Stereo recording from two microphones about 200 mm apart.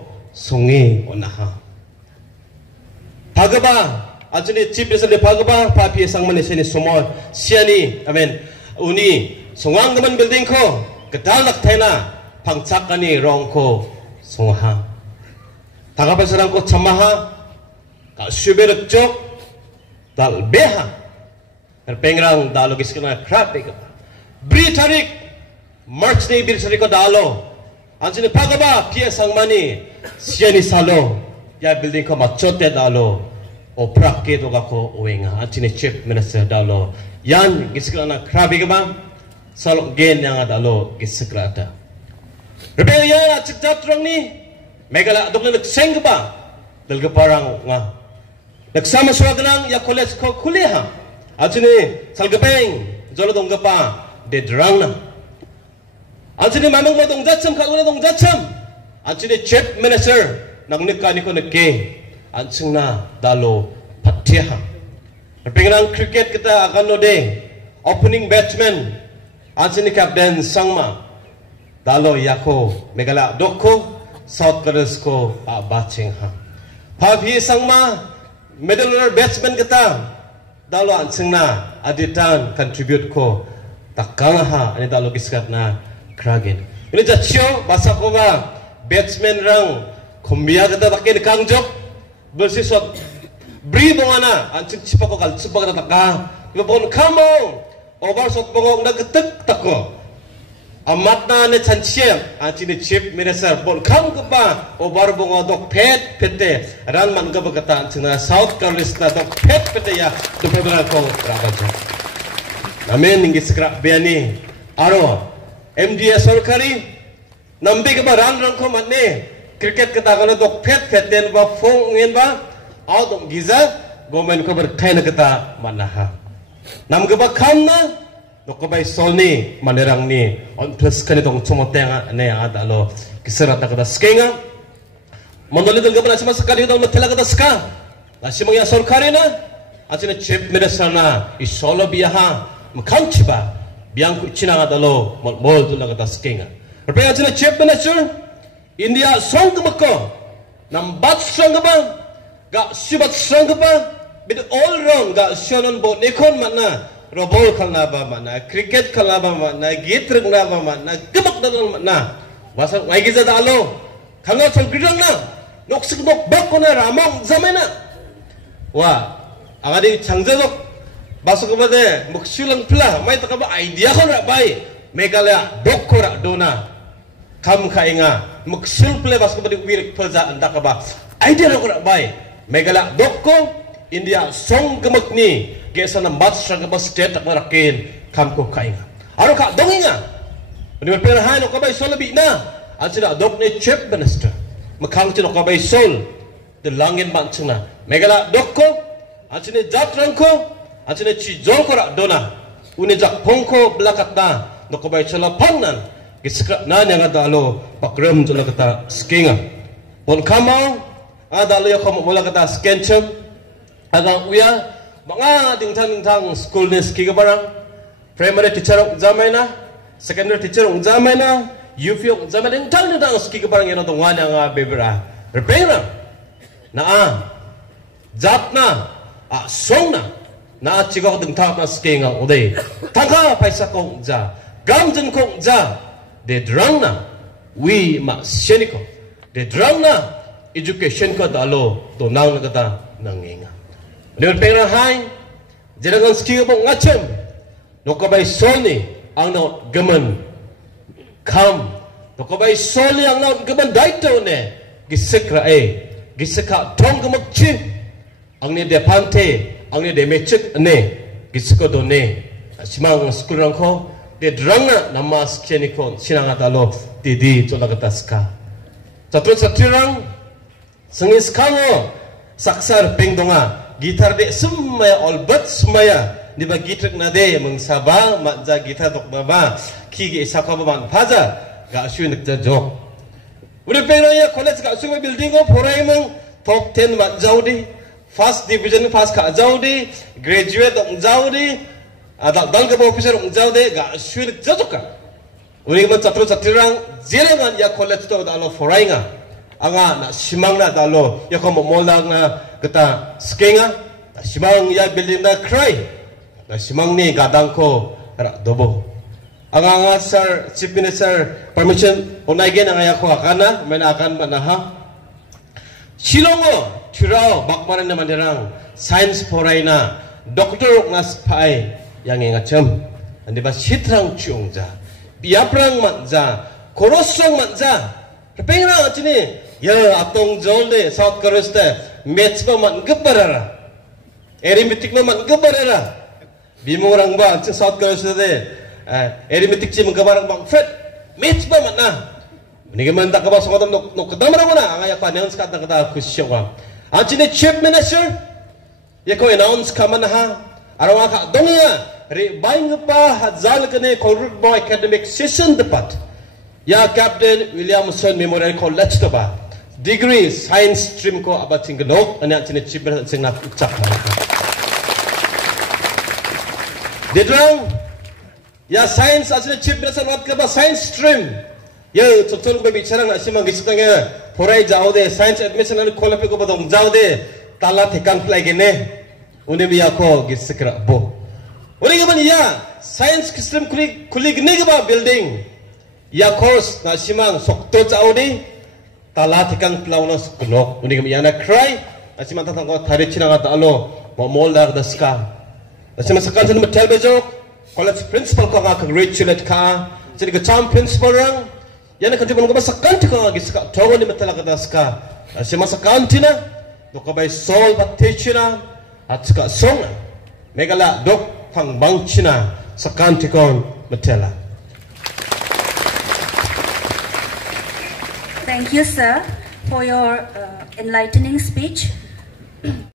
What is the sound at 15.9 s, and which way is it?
A man's voice, 40° left (ahead or behind).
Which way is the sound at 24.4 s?
40° left (ahead or behind).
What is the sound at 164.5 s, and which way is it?
A man's voice, 40° left (ahead or behind).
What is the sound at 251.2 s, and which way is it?
A man's voice, 40° left (ahead or behind).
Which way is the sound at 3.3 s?
40° left (ahead or behind).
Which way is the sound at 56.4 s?
40° left (ahead or behind).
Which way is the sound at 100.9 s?
40° left (ahead or behind).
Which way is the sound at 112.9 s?
40° left (ahead or behind).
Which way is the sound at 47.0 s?
40° left (ahead or behind).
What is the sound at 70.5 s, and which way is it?
A man's voice, 40° left (ahead or behind).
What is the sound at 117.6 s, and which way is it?
A man's voice, 40° left (ahead or behind).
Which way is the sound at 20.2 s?
40° left (ahead or behind).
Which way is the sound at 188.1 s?
40° left (ahead or behind).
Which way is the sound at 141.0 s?
40° left (ahead or behind).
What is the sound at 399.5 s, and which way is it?
A man's voice, 40° left (ahead or behind).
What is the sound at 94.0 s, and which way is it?
A man's voice, 40° left (ahead or behind).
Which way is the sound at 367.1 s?
40° left (ahead or behind).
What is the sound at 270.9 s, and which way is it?
A man's voice, 40° left (ahead or behind).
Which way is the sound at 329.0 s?
40° left (ahead or behind).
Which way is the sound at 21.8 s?
40° left (ahead or behind).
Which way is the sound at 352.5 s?
40° left (ahead or behind).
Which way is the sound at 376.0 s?
40° left (ahead or behind).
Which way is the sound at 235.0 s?
40° left (ahead or behind).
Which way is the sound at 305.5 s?
40° left (ahead or behind).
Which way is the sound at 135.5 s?
40° left (ahead or behind).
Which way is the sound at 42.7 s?
40° left (ahead or behind).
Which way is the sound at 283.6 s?
40° left (ahead or behind).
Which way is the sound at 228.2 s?
40° left (ahead or behind).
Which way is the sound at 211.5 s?
40° left (ahead or behind).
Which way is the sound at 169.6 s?
40° left (ahead or behind).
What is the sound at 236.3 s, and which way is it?
A man's voice, 40° left (ahead or behind).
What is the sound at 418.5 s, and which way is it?
A woman's voice, 50° left (ahead or behind).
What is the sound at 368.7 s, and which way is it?
A man's voice, 40° left (ahead or behind).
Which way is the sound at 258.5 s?
40° left (ahead or behind).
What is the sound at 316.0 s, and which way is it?
A man's voice, 40° left (ahead or behind).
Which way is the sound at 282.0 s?
40° left (ahead or behind).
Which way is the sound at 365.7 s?
45° right (ahead or behind).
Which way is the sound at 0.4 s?
40° left (ahead or behind).